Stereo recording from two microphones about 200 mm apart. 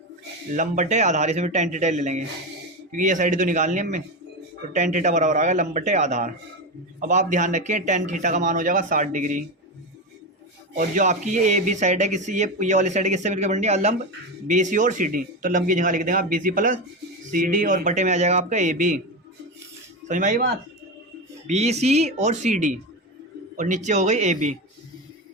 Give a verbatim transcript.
लंबटे आधार से भी tan theta ले लेंगे क्योंकि ये साइड तो निकालनी है हमें, तो टेन थीटा बराबर आ गया लंबटे आधार। अब आप ध्यान रखिए टेन थीटा का मान हो जाएगा साठ डिग्री, और जो आपकी ये ए बी साइड है किससे, ये ये वाली साइड किससे मिलकर बन रही है, लंब बी सी और सी डी। तो लंब की जगह लिख देंगे आप B C plus C D, और बटे में आ जाएगा आपका ए बी। समझ में आई बात, बी सी और सी डी, और नीचे हो गई ए बी।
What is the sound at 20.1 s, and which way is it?
A man's voice, 40° right (ahead or behind).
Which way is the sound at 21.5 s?
35° right (ahead or behind).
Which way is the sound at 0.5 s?
40° right (ahead or behind).